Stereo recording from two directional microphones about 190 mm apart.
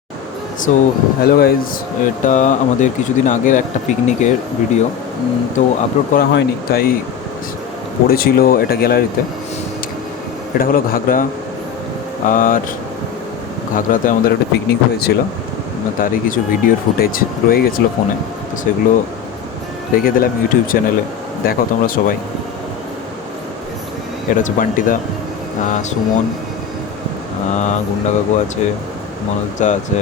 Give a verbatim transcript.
So hello guys, এটা আমাদের কিছুদিন আগের একটা পিকনিকের ভিডিও। তো আপলোড করা হয়নি, তাই পড়েছিল এটা গ্যালারিতে। এটা হলো ঘাগরা, আর ঘাগরাতে আমাদের একটা পিকনিক হয়েছিল, তারই কিছু ভিডিওর ফুটেজ রয়ে গেছিলো ফোনে, তো সেগুলো রেখে দিলাম ইউটিউব চ্যানেলে। দেখো তোমরা সবাই। এটা হচ্ছে বান্টিদা, সুমন, গুন্ডা কাকু আছে, মনোজদা আছে,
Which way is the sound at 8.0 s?
50° left (ahead or behind).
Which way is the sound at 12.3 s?
45° left (ahead or behind).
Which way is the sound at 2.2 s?
40° left (ahead or behind).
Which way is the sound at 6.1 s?
55° left (ahead or behind).